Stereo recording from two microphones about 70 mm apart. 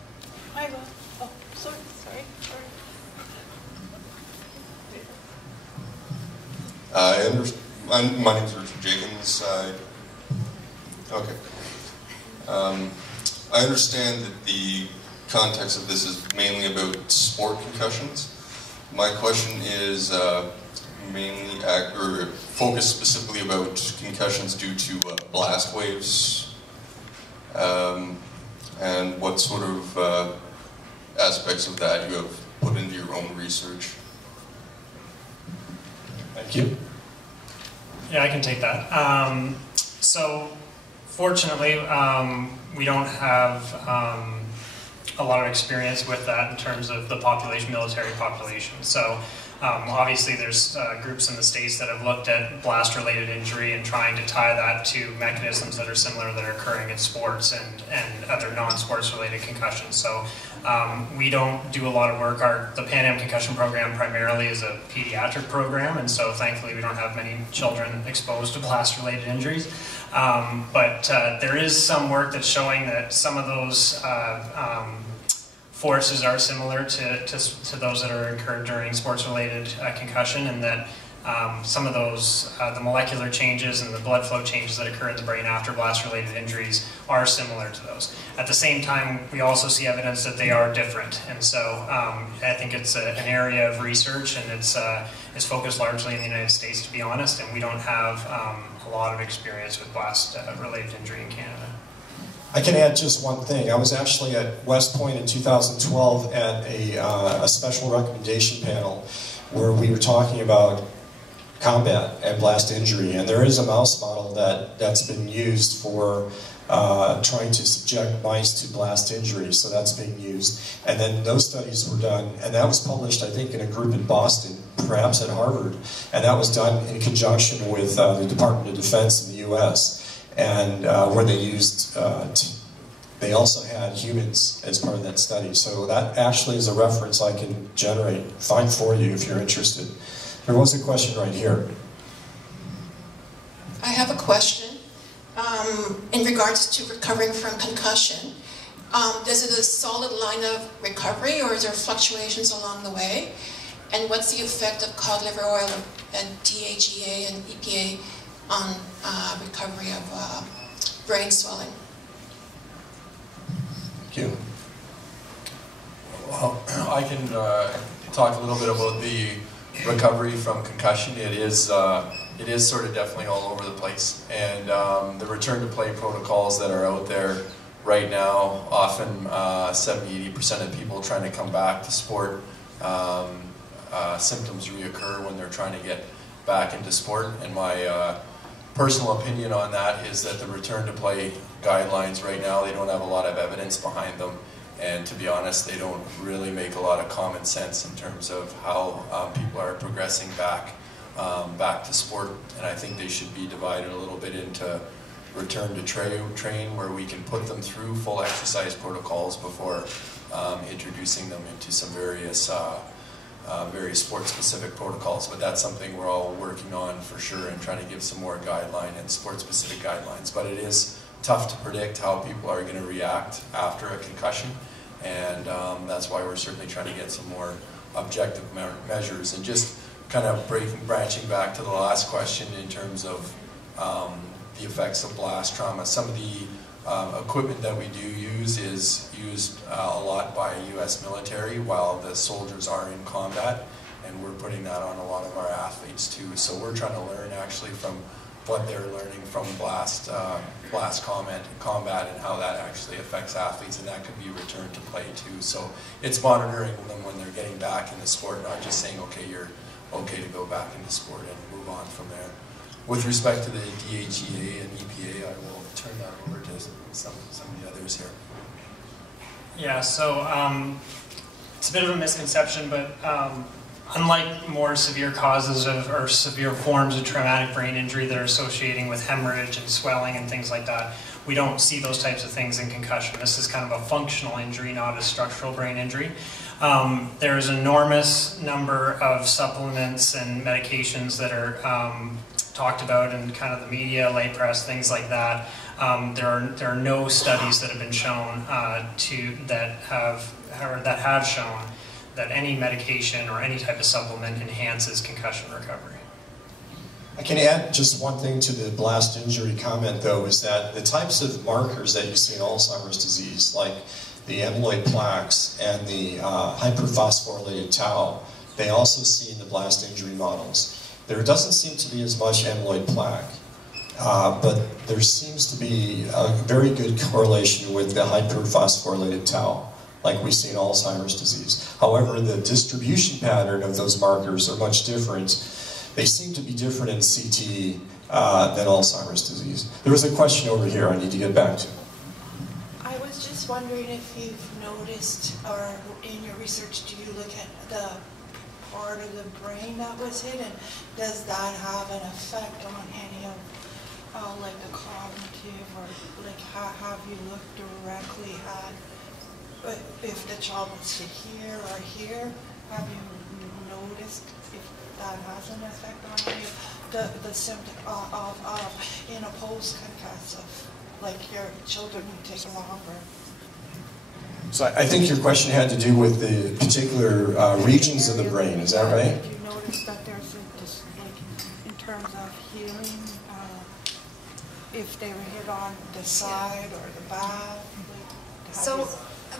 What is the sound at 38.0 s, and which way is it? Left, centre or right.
A man's voice, centre.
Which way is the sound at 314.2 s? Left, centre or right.
Centre.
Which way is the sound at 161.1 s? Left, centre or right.
Centre.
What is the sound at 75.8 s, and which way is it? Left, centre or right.
Speech, centre.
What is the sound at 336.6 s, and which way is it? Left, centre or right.
A man's voice, centre.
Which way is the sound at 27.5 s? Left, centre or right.
Centre.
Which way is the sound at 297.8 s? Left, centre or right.
Centre.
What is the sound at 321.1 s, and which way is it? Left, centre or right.
A man's voice, centre.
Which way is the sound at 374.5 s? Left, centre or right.
Centre.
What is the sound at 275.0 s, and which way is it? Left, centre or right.
A man's voice, centre.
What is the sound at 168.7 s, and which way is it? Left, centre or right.
Speech, centre.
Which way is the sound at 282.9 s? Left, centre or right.
Centre.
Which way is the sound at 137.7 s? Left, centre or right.
Centre.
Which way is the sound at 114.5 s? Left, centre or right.
Centre.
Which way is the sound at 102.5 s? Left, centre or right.
Centre.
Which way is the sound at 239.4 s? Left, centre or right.
Centre.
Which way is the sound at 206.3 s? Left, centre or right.
Centre.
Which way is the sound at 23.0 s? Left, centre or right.
Centre.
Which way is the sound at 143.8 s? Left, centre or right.
Centre.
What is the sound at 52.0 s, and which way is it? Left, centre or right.
A man's voice, centre.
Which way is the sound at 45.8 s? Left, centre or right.
Centre.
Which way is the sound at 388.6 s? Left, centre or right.
Centre.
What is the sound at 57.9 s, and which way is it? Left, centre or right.
A man's voice, centre.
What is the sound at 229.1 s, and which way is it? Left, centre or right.
A man's voice, centre.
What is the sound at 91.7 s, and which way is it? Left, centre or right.
A man's voice, centre.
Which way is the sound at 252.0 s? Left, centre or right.
Centre.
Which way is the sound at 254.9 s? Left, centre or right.
Centre.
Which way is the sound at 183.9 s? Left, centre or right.
Centre.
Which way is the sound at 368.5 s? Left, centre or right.
Centre.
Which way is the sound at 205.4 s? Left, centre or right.
Centre.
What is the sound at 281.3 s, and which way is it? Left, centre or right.
Speech, centre.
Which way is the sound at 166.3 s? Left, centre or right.
Centre.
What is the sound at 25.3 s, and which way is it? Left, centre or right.
Speech, centre.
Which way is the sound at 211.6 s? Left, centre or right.
Centre.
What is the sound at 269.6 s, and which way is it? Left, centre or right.
A man's voice, centre.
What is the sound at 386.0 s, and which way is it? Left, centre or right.
A woman's voice, centre.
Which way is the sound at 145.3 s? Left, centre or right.
Centre.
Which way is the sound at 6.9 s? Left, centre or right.
Centre.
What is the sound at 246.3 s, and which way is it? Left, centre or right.
A man's voice, centre.